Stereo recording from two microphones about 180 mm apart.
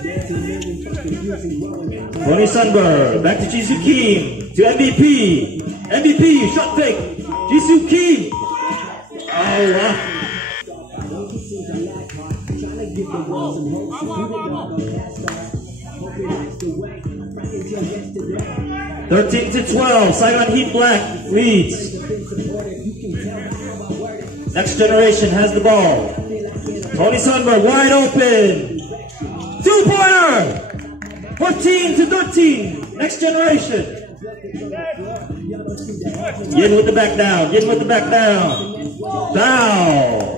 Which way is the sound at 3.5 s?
50° right (ahead or behind).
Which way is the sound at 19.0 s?
50° right (ahead or behind).